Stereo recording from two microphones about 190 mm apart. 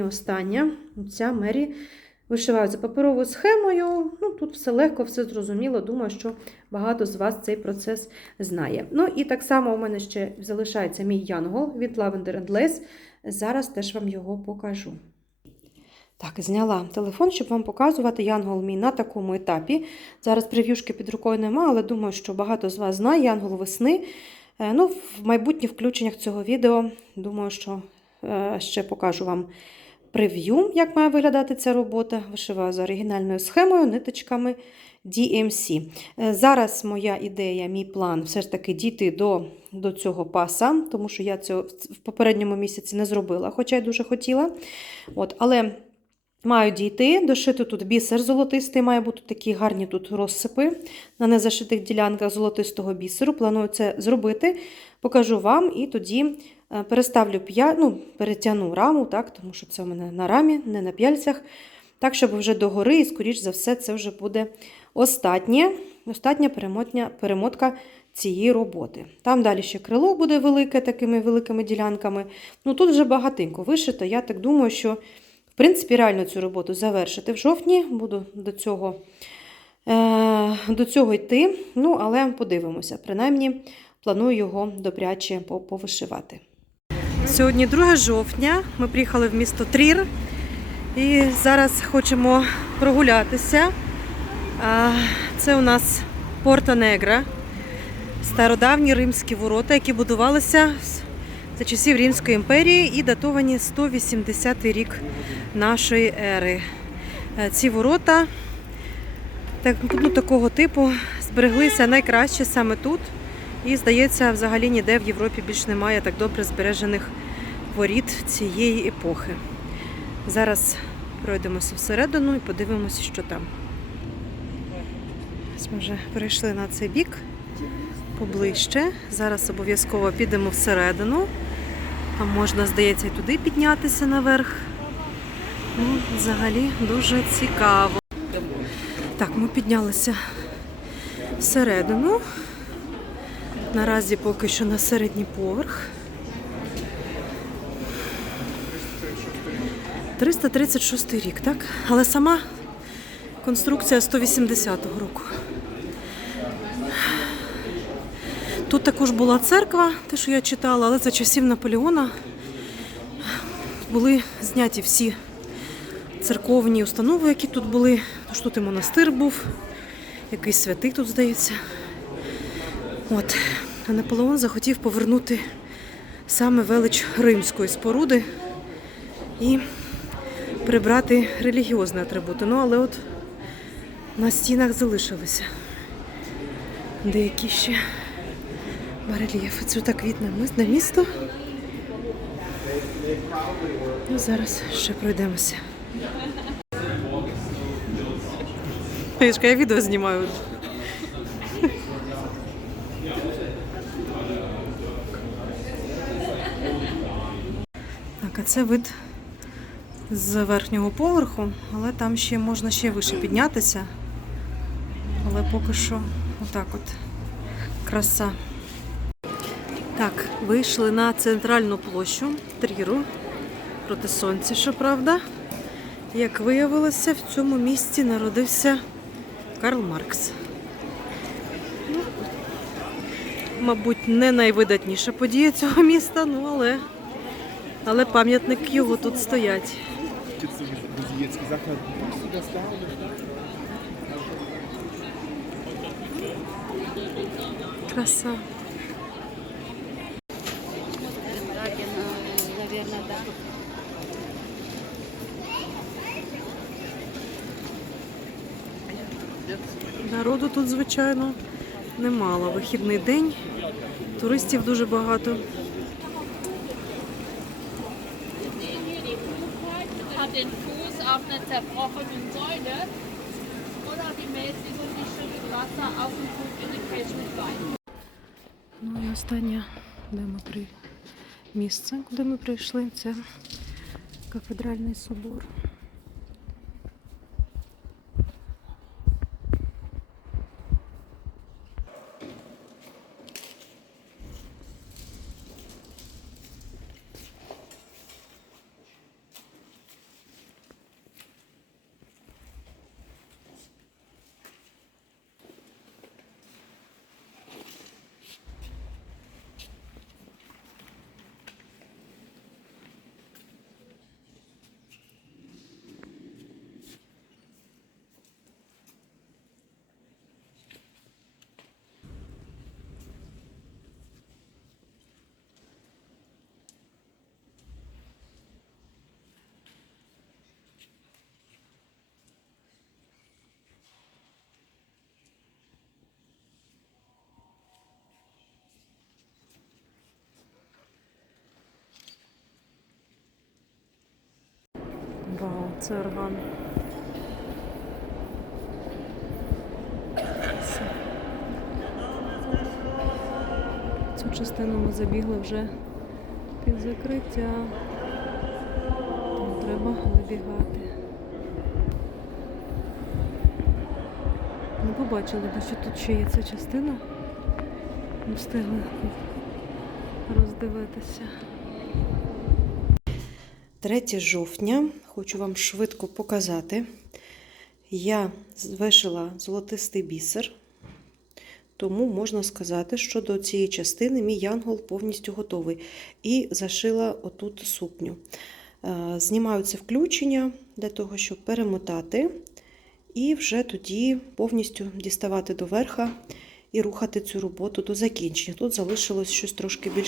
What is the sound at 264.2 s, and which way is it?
Speech, 10° left (ahead or behind).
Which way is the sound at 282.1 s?
Centre (ahead or behind).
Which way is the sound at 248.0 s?
5° right (ahead or behind).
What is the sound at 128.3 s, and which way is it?
Speech, 5° right (ahead or behind).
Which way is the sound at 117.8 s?
5° right (ahead or behind).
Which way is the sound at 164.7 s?
Centre (ahead or behind).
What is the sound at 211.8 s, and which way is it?
Speech, centre (ahead or behind).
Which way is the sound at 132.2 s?
Centre (ahead or behind).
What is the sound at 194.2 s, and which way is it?
Speech, 5° right (ahead or behind).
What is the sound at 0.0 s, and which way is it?
Speech, 5° right (ahead or behind).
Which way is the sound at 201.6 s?
Centre (ahead or behind).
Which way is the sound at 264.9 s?
20° left (ahead or behind).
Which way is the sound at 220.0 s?
Centre (ahead or behind).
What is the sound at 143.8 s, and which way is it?
Speech, centre (ahead or behind).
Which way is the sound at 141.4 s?
5° left (ahead or behind).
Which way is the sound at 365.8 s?
Centre (ahead or behind).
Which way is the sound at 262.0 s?
25° left (ahead or behind).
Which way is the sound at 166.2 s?
Centre (ahead or behind).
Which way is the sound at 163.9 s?
Centre (ahead or behind).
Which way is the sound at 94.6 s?
Centre (ahead or behind).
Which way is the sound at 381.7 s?
Centre (ahead or behind).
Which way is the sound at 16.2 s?
Centre (ahead or behind).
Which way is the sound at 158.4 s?
Centre (ahead or behind).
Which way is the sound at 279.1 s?
5° right (ahead or behind).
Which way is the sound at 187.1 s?
10° right (ahead or behind).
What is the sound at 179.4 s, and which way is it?
Speech, centre (ahead or behind).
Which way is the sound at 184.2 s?
5° left (ahead or behind).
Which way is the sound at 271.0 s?
55° right (ahead or behind).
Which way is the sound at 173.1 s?
Centre (ahead or behind).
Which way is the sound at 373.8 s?
Centre (ahead or behind).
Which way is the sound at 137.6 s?
5° right (ahead or behind).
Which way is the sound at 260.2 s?
10° left (ahead or behind).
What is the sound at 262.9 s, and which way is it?
Speech, 10° left (ahead or behind).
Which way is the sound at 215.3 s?
Centre (ahead or behind).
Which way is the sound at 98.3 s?
Centre (ahead or behind).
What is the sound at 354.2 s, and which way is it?
Speech, centre (ahead or behind).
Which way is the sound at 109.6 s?
Centre (ahead or behind).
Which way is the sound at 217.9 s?
Centre (ahead or behind).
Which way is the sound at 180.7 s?
5° left (ahead or behind).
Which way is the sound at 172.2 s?
Centre (ahead or behind).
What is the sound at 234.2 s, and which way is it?
Speech, centre (ahead or behind).